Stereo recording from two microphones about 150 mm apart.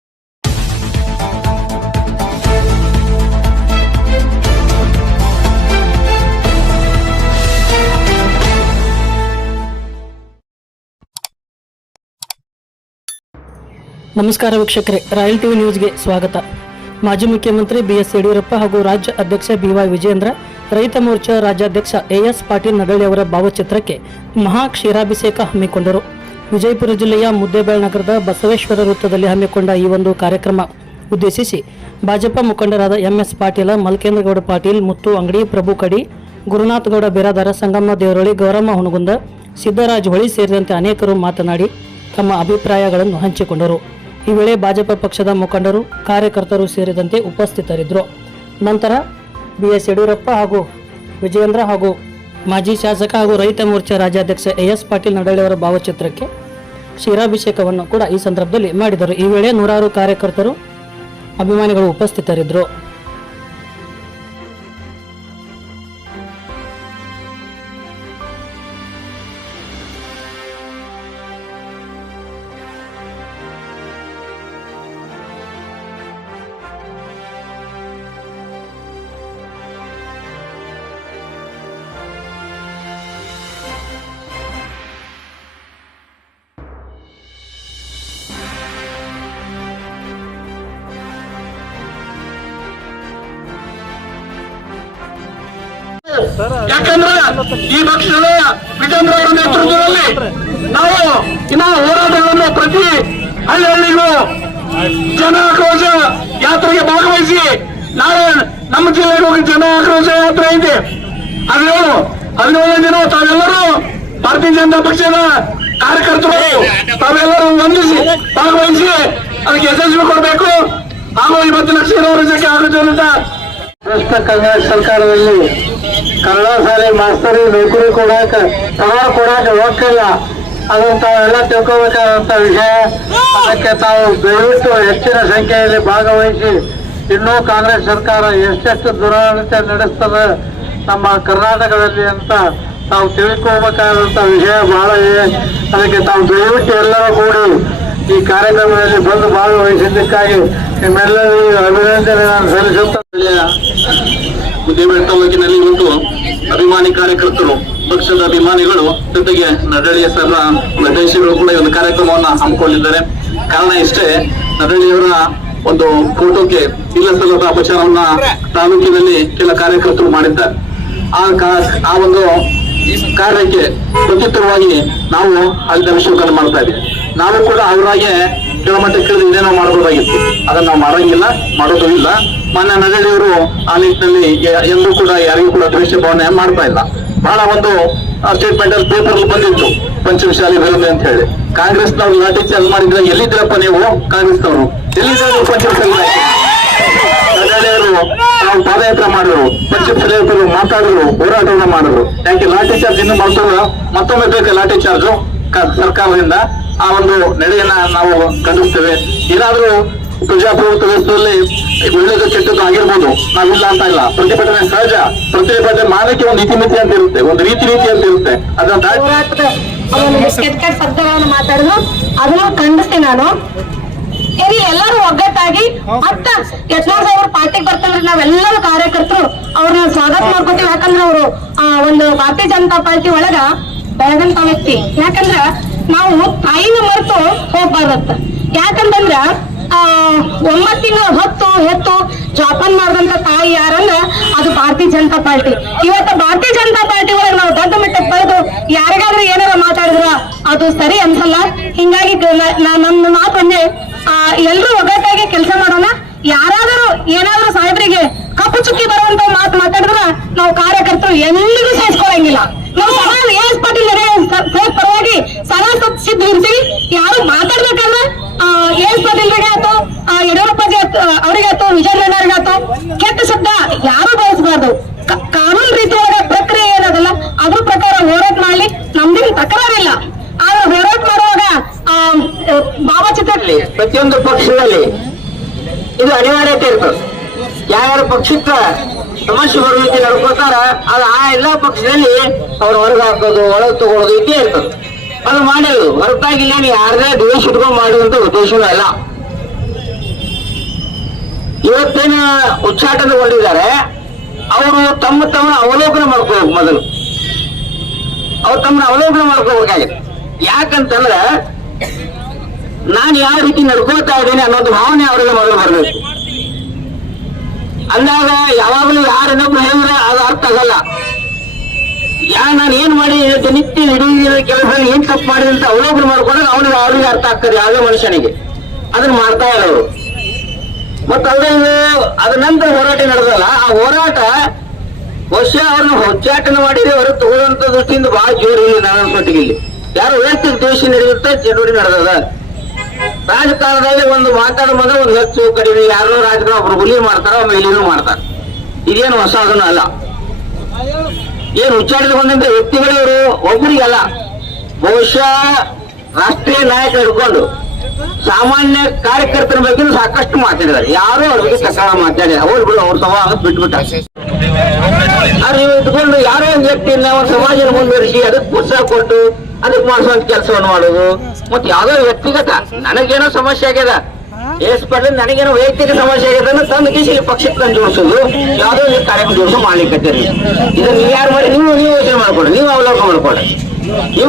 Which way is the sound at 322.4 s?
30° right (ahead or behind).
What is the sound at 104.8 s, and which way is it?
A man's voice, 10° right (ahead or behind).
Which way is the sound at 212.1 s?
25° right (ahead or behind).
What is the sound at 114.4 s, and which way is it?
A man's voice, 10° right (ahead or behind).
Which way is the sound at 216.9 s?
25° right (ahead or behind).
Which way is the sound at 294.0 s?
20° right (ahead or behind).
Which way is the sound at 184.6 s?
20° right (ahead or behind).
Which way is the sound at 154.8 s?
25° right (ahead or behind).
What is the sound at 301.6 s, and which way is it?
A man's voice, 30° right (ahead or behind).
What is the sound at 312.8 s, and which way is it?
A man's voice, 30° right (ahead or behind).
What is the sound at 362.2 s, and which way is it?
Speech, 25° right (ahead or behind).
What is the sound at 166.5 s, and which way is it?
A man's voice, 20° right (ahead or behind).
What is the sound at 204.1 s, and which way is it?
A man's voice, 30° right (ahead or behind).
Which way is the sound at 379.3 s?
20° right (ahead or behind).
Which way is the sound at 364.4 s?
25° right (ahead or behind).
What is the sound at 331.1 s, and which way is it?
A man's voice, 25° right (ahead or behind).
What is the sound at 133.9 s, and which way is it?
A man's voice, 15° right (ahead or behind).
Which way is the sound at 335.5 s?
30° right (ahead or behind).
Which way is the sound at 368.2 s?
25° right (ahead or behind).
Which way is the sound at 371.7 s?
5° right (ahead or behind).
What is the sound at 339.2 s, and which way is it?
A man's voice, 25° right (ahead or behind).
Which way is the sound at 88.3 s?
Centre (ahead or behind).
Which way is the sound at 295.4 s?
25° right (ahead or behind).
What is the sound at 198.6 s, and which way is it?
A man's voice, 20° right (ahead or behind).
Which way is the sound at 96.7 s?
10° right (ahead or behind).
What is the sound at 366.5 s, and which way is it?
Speech, 25° right (ahead or behind).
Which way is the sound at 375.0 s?
20° right (ahead or behind).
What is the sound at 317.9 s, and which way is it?
A man's voice, 25° right (ahead or behind).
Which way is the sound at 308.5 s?
30° right (ahead or behind).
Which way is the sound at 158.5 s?
25° right (ahead or behind).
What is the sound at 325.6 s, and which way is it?
A man's voice, 30° right (ahead or behind).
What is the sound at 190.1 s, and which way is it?
A man's voice, 20° right (ahead or behind).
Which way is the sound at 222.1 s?
25° right (ahead or behind).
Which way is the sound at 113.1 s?
10° right (ahead or behind).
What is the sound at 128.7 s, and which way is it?
A man's voice, 15° right (ahead or behind).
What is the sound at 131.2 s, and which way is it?
A man's voice, 15° right (ahead or behind).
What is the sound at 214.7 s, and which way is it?
A man's voice, 25° right (ahead or behind).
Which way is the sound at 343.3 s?
25° right (ahead or behind).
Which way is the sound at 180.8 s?
20° right (ahead or behind).